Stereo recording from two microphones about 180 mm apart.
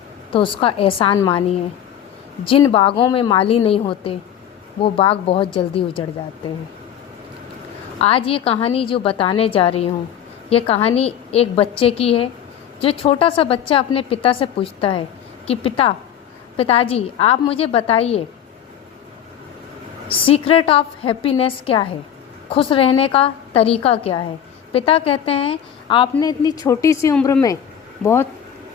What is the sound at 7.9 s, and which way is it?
A woman's voice, 30° left (ahead or behind).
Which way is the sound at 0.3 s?
30° left (ahead or behind).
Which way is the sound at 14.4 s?
30° left (ahead or behind).